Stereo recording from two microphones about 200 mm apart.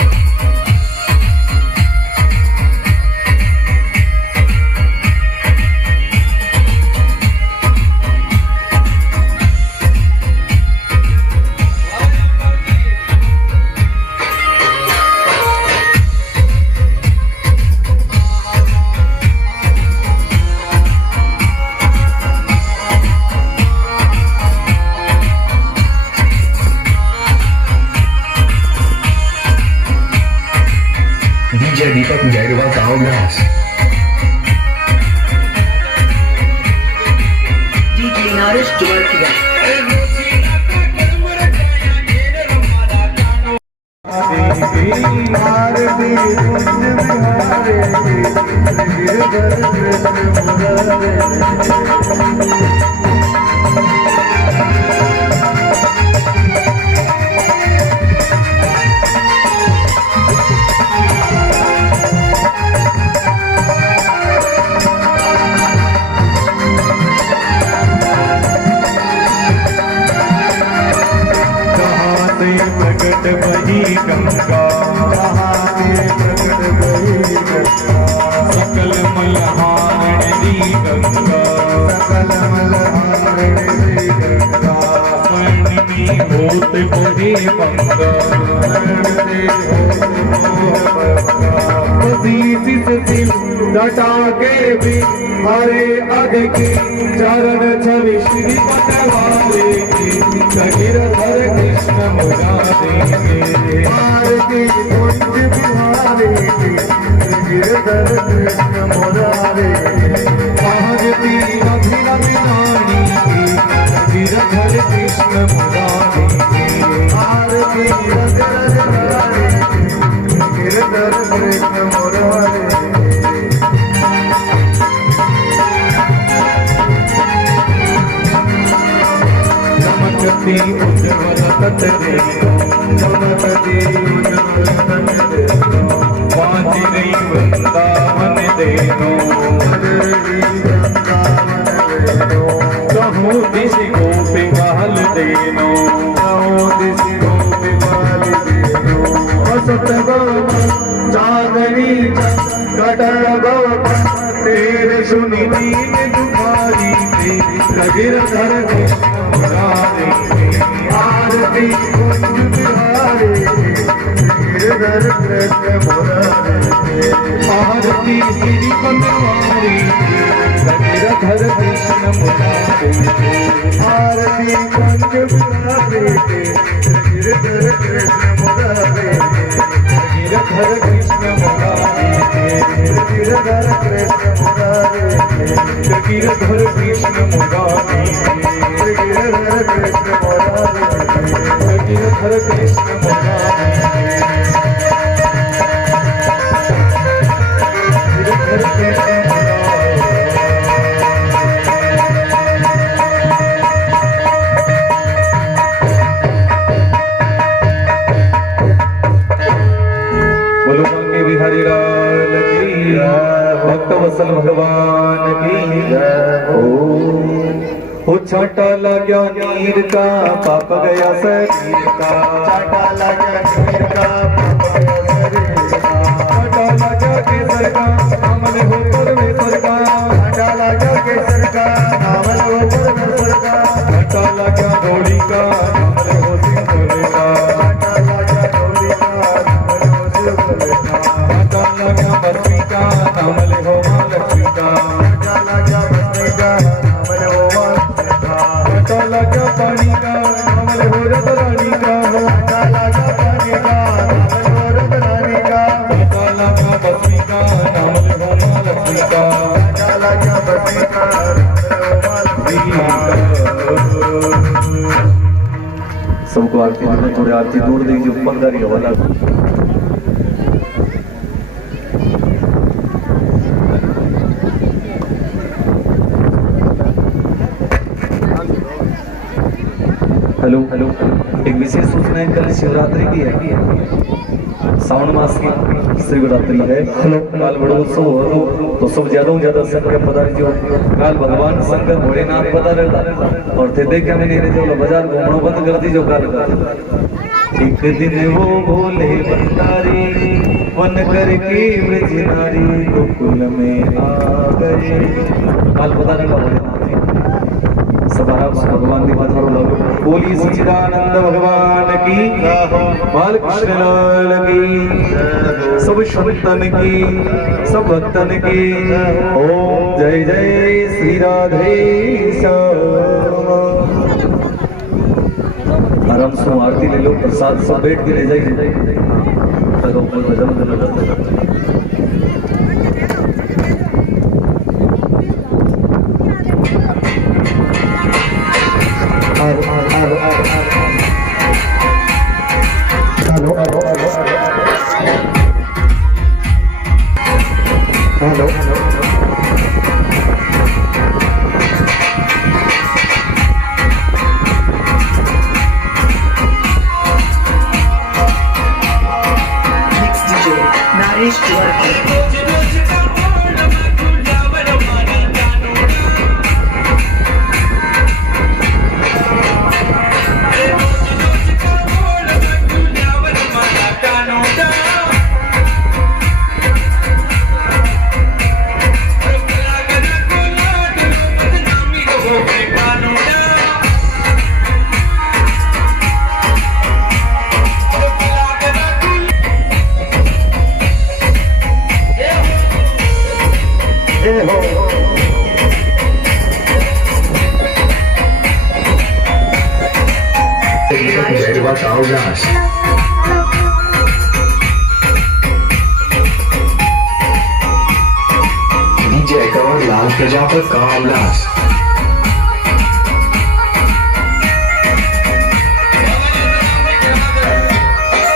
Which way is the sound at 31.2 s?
50° right (ahead or behind).